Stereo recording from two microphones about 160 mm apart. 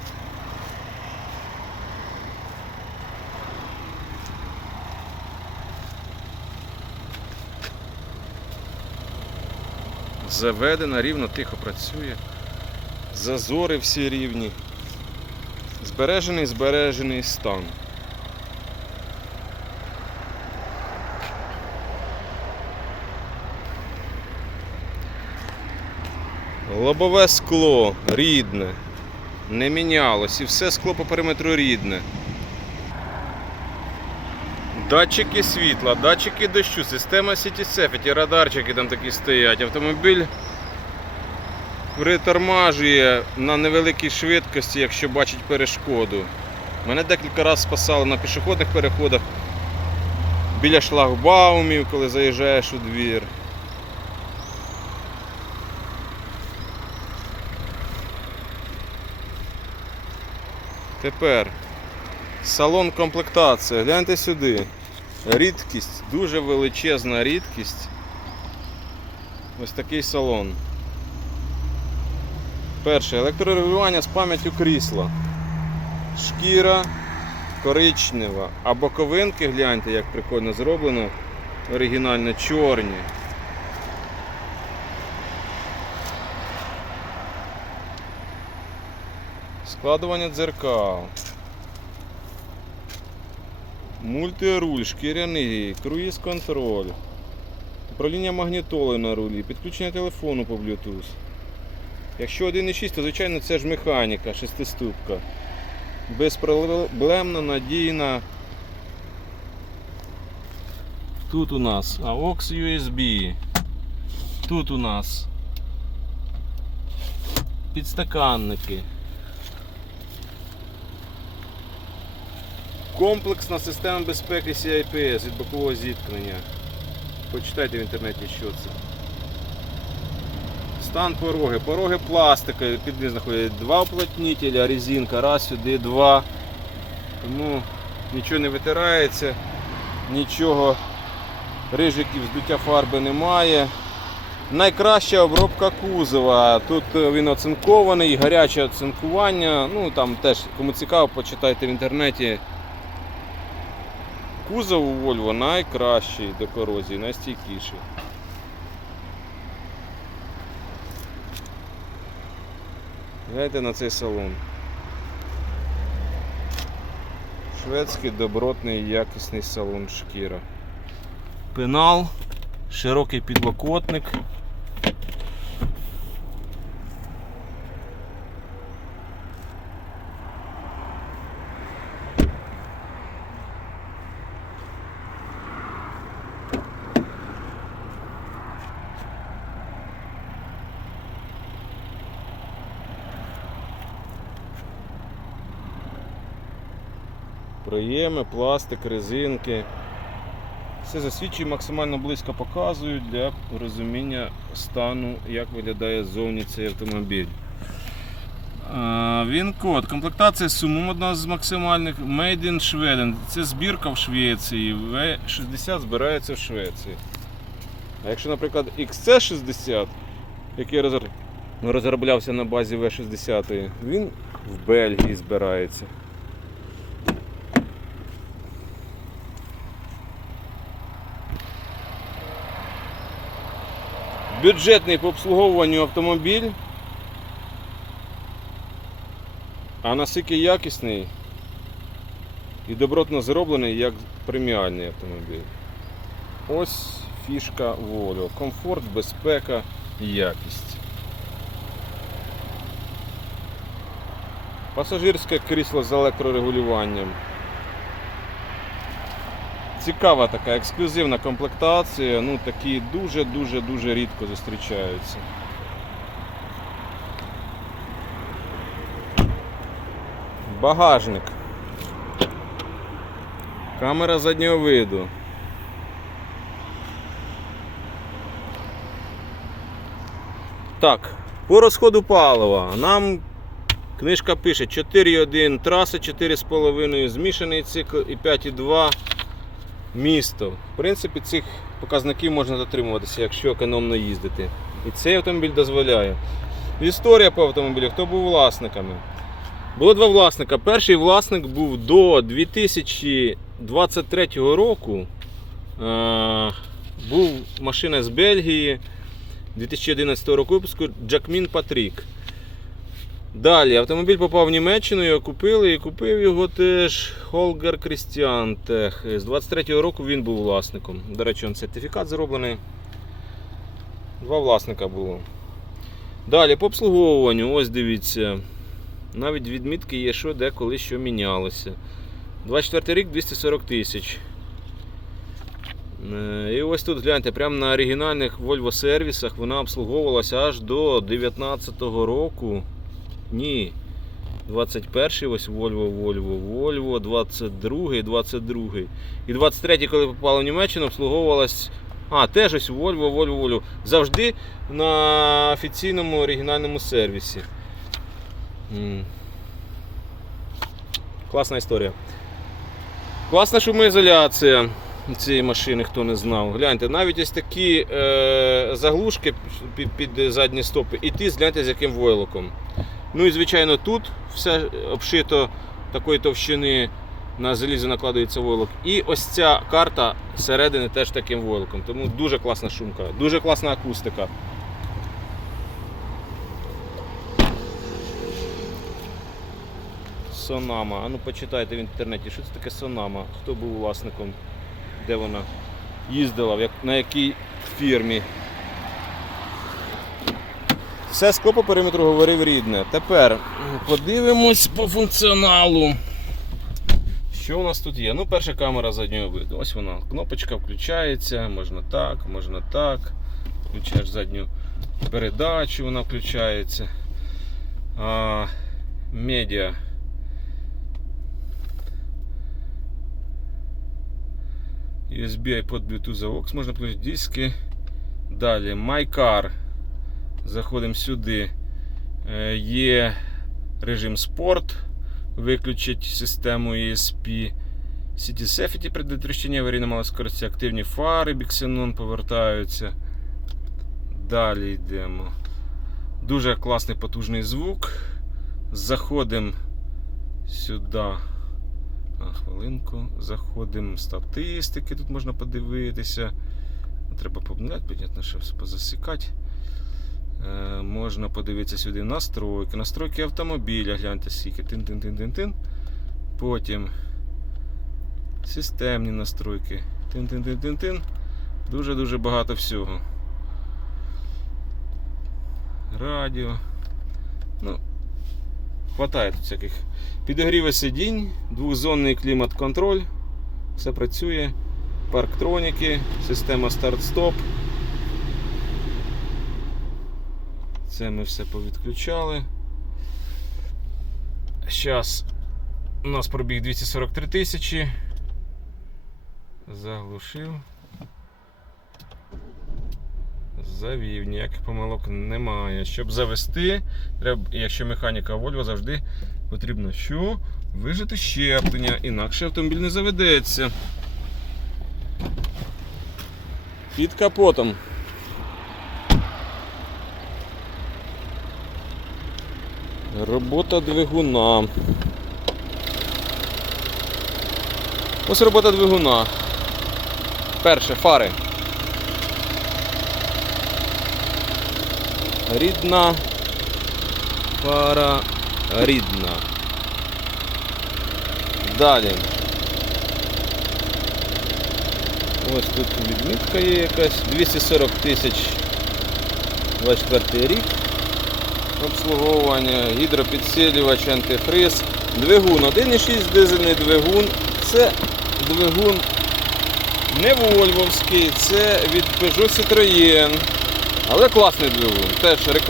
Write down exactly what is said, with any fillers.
Заведена, рівно, тихо працює. Зазори всі рівні. Збережений, збережений стан. Лобове скло рідне, не мінялось, і все скло по периметру рідне. Датчики світла, датчики дощу, система City Safety, радарчики там такі стоять. Автомобіль притормажує на невеликій швидкості, якщо бачить перешкоду. Мене декілька разів спасало на пішохідних переходах, біля шлагбаумів, коли заїжджаєш у двір. Тепер салон комплектація. Гляньте сюди. Рідкість, дуже величезна рідкість. Ось такий салон. Перше, електрорегулювання з пам'яттю крісла. Шкіра коричнева, а боковинки, гляньте, як прикольно зроблено, оригінально чорні. Складування дзеркал. Мультируль, шкіряний, круїз-контроль. Управління магнітолою на рулі, підключення телефону по Bluetooth. Якщо один і шість, то звичайно це ж механіка, шестиступка. Безпроблемна, надійна. Тут у нас АУКС ю ес бі. Тут у нас підстаканники. Комплексна система безпеки сі ай пі ес від бокового зіткнення. Почитайте в інтернеті, що це. Стан пороги. Пороги пластикові, під ним знаходять два уплотнителя, резинка, раз сюди, два. Тому нічого не витирається, нічого, рижиків, здуття фарби немає. Найкраща обробка кузова. Тут він оцинкований, гаряче оцинкування. Ну там теж, кому цікаво, почитайте в інтернеті. Кузов у Volvo найкращий до корозії, найстійкіший. Гляньте на цей салон. Шведський добротний якісний салон шкіра. Пенал, широкий підлокотник. Проєми, пластик, резинки. Все засвідчує, максимально близько показують для розуміння стану, як виглядає ззовні цей автомобіль. Він код. Комплектація Сумом одна з максимальних. Made in Sweden. Це збірка в Швеції. ве шістдесят збирається в Швеції. А якщо, наприклад, ікс це шістдесят, який розроблявся на базі ве шістдесят, він в Бельгії збирається. Бюджетний по обслуговуванню автомобіль, а наскільки якісний і добротно зроблений, як преміальний автомобіль. Ось фішка Volvo. Комфорт, безпека і якість. Пасажирське крісло з електрорегулюванням. Цікава така ексклюзивна комплектація, ну такі дуже-дуже-дуже рідко зустрічаються. Багажник. Камера заднього виду. Так, по розходу палива. Нам книжка пише чотири і один траса, чотири з половиною змішаний цикл і п'ять і два місто. В принципі, цих показників можна дотримуватися, якщо економно їздити. І цей автомобіль дозволяє. Історія по автомобілю, хто був власниками. Було два власника. Перший власник був до дві тисячі двадцять третього року. Був машина з Бельгії дві тисячі одинадцятого року випуску Jacquemin Patrick. Далі автомобіль попав в Німеччину, його купили і купив його теж Holger Christian Tech. З двадцять третього року він був власником. До речі, он сертифікат зроблений. Два власника було. Далі по обслуговуванню, ось дивіться. Навіть відмітки є, що деколи що мінялося. двадцять четвертий рік, двісті сорок тисяч. І ось тут, гляньте, прямо на оригінальних Volvo сервісах вона обслуговувалася аж до дев'ятнадцятого року. Ні, двадцять перший ось Volvo, Volvo, Volvo, двадцять другий, двадцять другий. І двадцять третій, коли попала в Німеччину, обслуговувалась, а, теж ось Volvo, Volvo, Volvo. Завжди на офіційному оригінальному сервісі. М-м. Класна історія. Класна шумоізоляція цієї машини, хто не знав. Гляньте, навіть ось такі е, заглушки під, під задні стопи. І ті, гляньте, з яким войлоком. Ну і звичайно тут все обшито такої товщини, на залізо накладається войлок. І ось ця карта зсередини теж таким войлоком. Тому дуже класна шумка, дуже класна акустика. Sonama. А ну почитайте в інтернеті, що це таке Sonama, хто був власником, де вона їздила, на якій фірмі. Все скло по периметру, говорив, рідне. Тепер подивимось по функціоналу. Що у нас тут є? Ну, перша камера заднього виду. Ось вона, кнопочка включається, можна так, можна так. Включаєш задню передачу, вона включається. А, медіа. ю ес бі, iPod, Bluetooth, aux, можна включити диски. Далі, My Car. Заходимо сюди. Є режим спорт. Виключить систему і ес пі. City Safety, предотвращення аварійної малоскорості, активні фари, біксенон повертаються. Далі йдемо. Дуже класний потужний звук. Заходимо сюди. А, хвилинку. Заходимо в статистики, тут можна подивитися. Треба поміняти, понятно, що все позасікати. Е, можна подивитися сюди настройки. Настройки автомобіля, гляньте скільки. Тин-тин-тин-тин-тин. Потім системні настройки. Тин-тин-тин-тин-тин. Дуже-дуже багато всього. Радіо. Ну, хватає тут всяких. Підогріви сидінь, двохзонний клімат-контроль. Все працює. Парктроніки, система старт-стоп. Це ми все повідключали. Зараз у нас пробіг двісті сорок три тисячі. Заглушив. Завів, ніяких помилок немає. Щоб завести, треба, якщо механіка Volvo, завжди потрібно що? Вижати щеплення, інакше автомобіль не заведеться. Під капотом. Робота двигуна. Ось робота двигуна. Перше, фари. Рідна. Фара рідна. Далі. Ось тут відмітка є якась. двісті сорок тисяч двадцять четвертий рік. Обслуговування, гідропідсилювач, антифриз. Двигун один і шість дизельний двигун. Це двигун не вольвовський, це від Peugeot Citroën. Але класний двигун. Теж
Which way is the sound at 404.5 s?
45° left (ahead or behind).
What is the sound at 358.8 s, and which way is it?
Speech, 10° left (ahead or behind).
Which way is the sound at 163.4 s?
20° right (ahead or behind).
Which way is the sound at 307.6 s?
5° left (ahead or behind).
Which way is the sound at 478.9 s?
10° left (ahead or behind).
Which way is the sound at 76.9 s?
90° left.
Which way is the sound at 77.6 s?
20° right (ahead or behind).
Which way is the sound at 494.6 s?
Centre (ahead or behind).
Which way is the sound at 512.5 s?
30° left (ahead or behind).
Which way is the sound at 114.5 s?
20° right (ahead or behind).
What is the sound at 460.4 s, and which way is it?
Speech, 15° left (ahead or behind).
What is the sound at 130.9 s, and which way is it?
Speech, 10° right (ahead or behind).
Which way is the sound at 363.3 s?
10° left (ahead or behind).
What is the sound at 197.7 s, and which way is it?
Speech, 25° left (ahead or behind).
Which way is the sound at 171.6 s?
5° right (ahead or behind).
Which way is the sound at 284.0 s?
5° left (ahead or behind).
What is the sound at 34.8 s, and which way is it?
Speech, 10° left (ahead or behind).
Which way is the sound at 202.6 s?
Centre (ahead or behind).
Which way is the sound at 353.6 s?
5° left (ahead or behind).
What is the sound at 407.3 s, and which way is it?
Speech, 20° left (ahead or behind).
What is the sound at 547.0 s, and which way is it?
Speech, 5° left (ahead or behind).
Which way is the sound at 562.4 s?
10° left (ahead or behind).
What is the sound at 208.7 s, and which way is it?
Speech, 5° right (ahead or behind).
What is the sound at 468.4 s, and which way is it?
Speech, 20° left (ahead or behind).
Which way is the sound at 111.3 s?
25° right (ahead or behind).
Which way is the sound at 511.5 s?
15° left (ahead or behind).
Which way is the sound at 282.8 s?
20° left (ahead or behind).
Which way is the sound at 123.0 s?
10° right (ahead or behind).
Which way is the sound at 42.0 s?
5° left (ahead or behind).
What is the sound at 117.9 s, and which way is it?
Speech, 15° right (ahead or behind).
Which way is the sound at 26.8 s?
5° left (ahead or behind).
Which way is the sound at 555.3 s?
15° left (ahead or behind).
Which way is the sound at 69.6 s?
5° left (ahead or behind).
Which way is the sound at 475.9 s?
15° left (ahead or behind).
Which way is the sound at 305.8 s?
Centre (ahead or behind).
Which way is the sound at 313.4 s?
5° left (ahead or behind).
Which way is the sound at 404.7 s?
30° left (ahead or behind).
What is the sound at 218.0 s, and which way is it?
Speech, 15° left (ahead or behind).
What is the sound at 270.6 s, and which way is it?
Speech, 15° left (ahead or behind).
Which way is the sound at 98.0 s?
10° left (ahead or behind).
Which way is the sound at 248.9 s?
25° left (ahead or behind).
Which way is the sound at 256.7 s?
25° left (ahead or behind).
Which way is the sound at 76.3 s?
15° right (ahead or behind).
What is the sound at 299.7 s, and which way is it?
Speech, 10° left (ahead or behind).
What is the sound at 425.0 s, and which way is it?
Speech, 10° left (ahead or behind).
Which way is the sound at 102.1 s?
5° left (ahead or behind).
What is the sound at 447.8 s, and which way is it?
Gasp, 15° left (ahead or behind).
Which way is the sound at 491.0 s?
20° left (ahead or behind).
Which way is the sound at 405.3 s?
70° left (ahead or behind).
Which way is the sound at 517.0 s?
40° left (ahead or behind).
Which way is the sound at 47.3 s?
Centre (ahead or behind).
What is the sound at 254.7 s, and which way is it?
Speech, 25° left (ahead or behind).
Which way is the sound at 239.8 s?
5° left (ahead or behind).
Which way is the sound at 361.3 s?
10° left (ahead or behind).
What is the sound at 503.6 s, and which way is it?
Speech, centre (ahead or behind).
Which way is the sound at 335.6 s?
Centre (ahead or behind).